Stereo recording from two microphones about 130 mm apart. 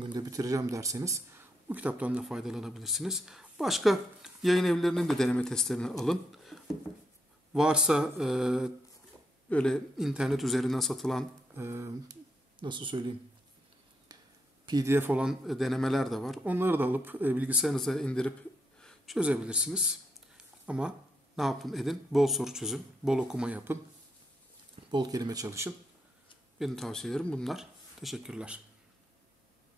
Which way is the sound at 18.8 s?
5° left (ahead or behind).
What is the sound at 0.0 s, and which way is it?
Speech, 30° right (ahead or behind).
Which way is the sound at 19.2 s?
10° right (ahead or behind).